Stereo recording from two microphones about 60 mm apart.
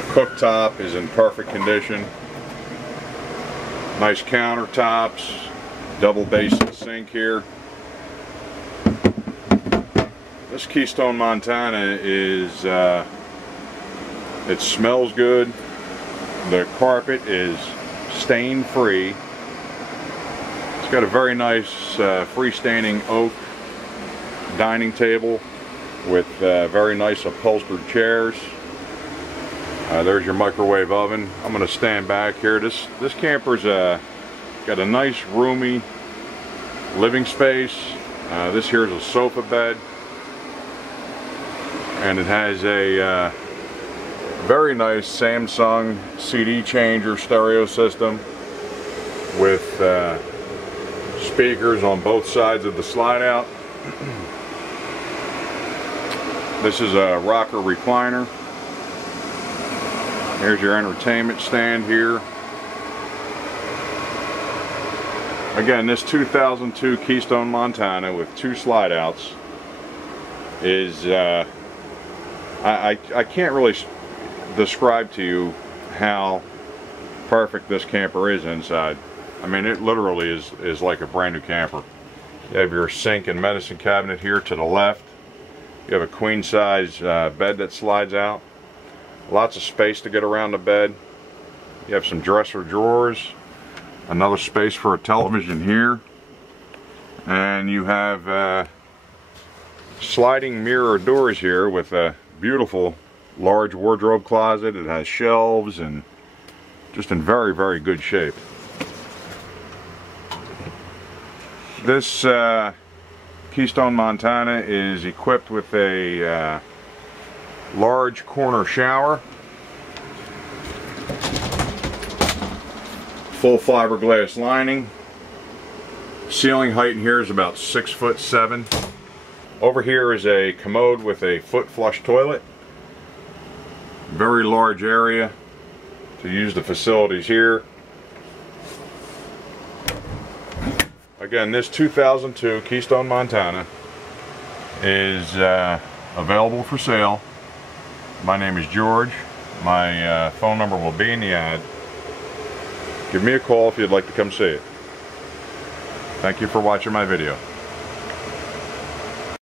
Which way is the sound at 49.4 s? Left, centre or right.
Centre.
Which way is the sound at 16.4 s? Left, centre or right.
Centre.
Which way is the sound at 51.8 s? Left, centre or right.
Centre.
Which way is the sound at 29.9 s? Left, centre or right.
Centre.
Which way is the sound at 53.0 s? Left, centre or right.
Centre.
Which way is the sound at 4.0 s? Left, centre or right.
Centre.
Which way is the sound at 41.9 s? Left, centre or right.
Centre.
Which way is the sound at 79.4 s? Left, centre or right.
Right.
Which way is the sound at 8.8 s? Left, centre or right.
Left.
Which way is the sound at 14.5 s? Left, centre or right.
Centre.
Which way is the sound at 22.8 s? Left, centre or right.
Centre.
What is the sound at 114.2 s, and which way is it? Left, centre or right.
Speech, centre.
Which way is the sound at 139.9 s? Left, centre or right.
Left.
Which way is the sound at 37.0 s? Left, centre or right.
Centre.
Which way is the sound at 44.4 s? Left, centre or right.
Centre.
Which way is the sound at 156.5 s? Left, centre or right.
Centre.